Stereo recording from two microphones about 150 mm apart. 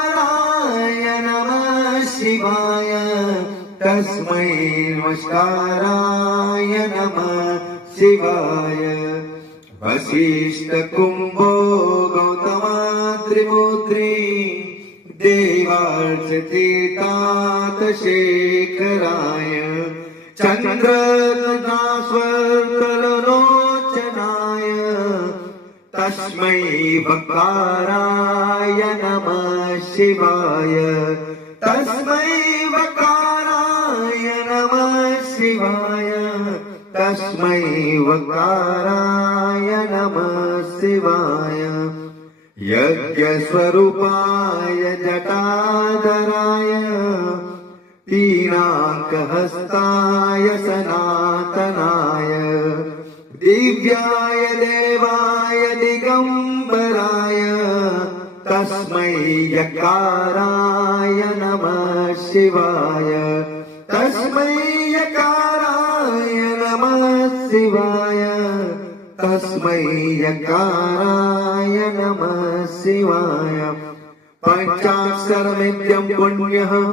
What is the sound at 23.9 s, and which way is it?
Music, 20° left (ahead or behind).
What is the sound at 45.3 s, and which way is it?
Mantra, 20° left (ahead or behind).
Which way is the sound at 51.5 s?
20° left (ahead or behind).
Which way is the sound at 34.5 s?
25° left (ahead or behind).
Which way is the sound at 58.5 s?
25° left (ahead or behind).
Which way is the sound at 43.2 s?
25° left (ahead or behind).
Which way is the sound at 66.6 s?
20° left (ahead or behind).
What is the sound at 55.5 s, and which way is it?
Mantra, 20° left (ahead or behind).